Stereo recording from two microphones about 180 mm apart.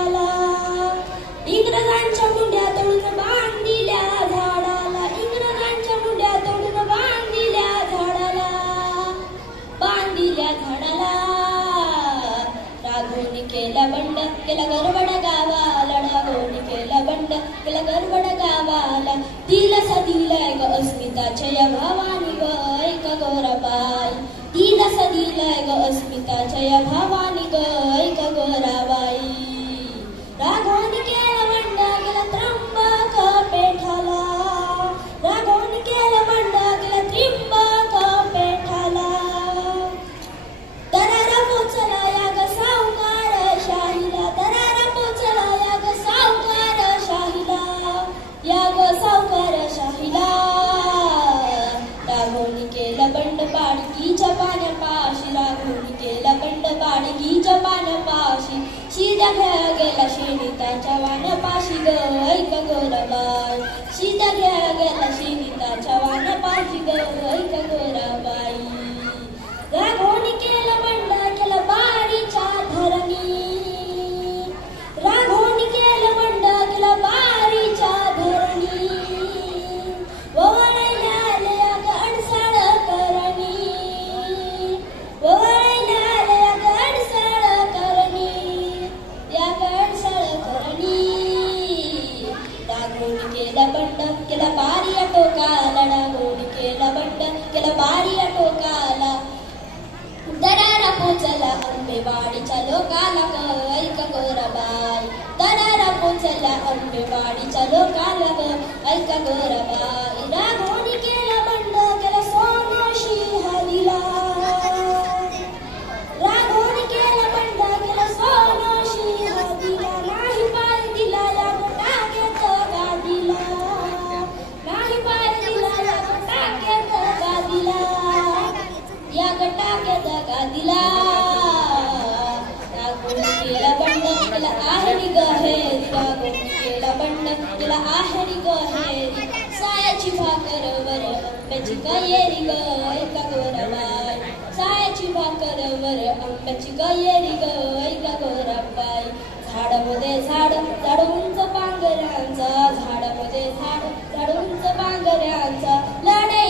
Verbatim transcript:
इंग्रजांच्या मुंड्या तोडून बांधिल्या झाडाला, इंग्रजांच्या मुंड्या तोडून बांधिल्या झाडाला, बांधिल्या झाडाला. राघोनी केला बंड केला गरबड गावाला, राघोनी केला बंड केला गरबड गावाला. दिलसा दिलाय ग अस्मिताच्या या भावानी ग ऐका गोराबाई, दिलसा दिलाय ग अस्मिताच्या या भावानी ग ऐका गोराबाई. राघोनी केला बंड केला त्र्यंबक पेठाला, राघोनी केला बंड केला त्र्यंबक पेठाला. दरारा पोचला या ग सावकार शाहीला, दरारा पोचला या ग सावकार शाहीला, या ग सावकार शाहीला. राघोनी केला बंड बाडगीच्या पाण्यापाशी, राघोनी केला बंड बाडगीच्या पाण्यापाशी. शिद्या घ्या गेला शेणीताच्या वाण्यापाशी ग ऐका गोराबाई, शिद्या घ्या गेला शेणीताच्या वाण्यापाशी ग ऐका गोराबाई. राघोनी केला बंड केला बारीच्या धरणी, राघोनी केला बंड केला बारीच्या धरणी. वळल्या आल्या ग अडसाळ करणी, वळल्या आल्या ग अडसाळ करणी, या ग अडसाळ करणी. राघोनी केला बंड केला बारीया टोकाला, राघोनी केला बंड केला बारीया टोकाला. दरारा पोचला आंबेवाडीच्या लोकाला ग ऐका गोराबाई, दरारा पोचला आंबेवाडीच्या लोकाला ग ऐका गोराबाई. राघोनी केला बंड केला सोमोशी हरीला, राघोनी केला बंड केला सोमोशी हरीला. नाही पाय दिला या टाक्यात गादीला, नाही पाय दिला या टाक्यात गादीला, या ग टाक्यात गादीला. राघोनी केला बंड केला आहेरी गहेरी, राघोनी केला बंड केला आहेरी गहेरी. सायाची भाकर वर आंब्याची गयेरी ग ऐका गोराबाई, सायाची भाकर वर आंब्याची गयेरी ग ऐका गोराबाई. झाडामध्ये झाड झाड उंच पांगऱ्यांचा, झाडामध्ये झाड झाड उंच पांगऱ्यांचा. लढाई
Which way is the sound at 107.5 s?
20° right (ahead or behind).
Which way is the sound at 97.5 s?
20° right (ahead or behind).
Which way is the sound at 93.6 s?
20° right (ahead or behind).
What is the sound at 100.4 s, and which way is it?
Child singing, 20° right (ahead or behind).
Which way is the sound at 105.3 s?
20° right (ahead or behind).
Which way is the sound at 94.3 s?
25° right (ahead or behind).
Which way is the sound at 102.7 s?
20° right (ahead or behind).